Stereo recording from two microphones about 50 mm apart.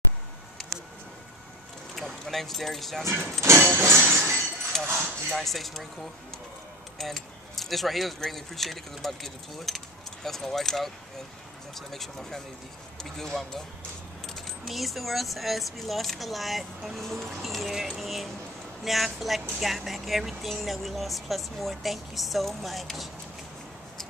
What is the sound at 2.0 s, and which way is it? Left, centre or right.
Speech, centre.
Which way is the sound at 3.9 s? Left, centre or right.
Right.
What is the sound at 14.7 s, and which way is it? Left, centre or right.
Speech, centre.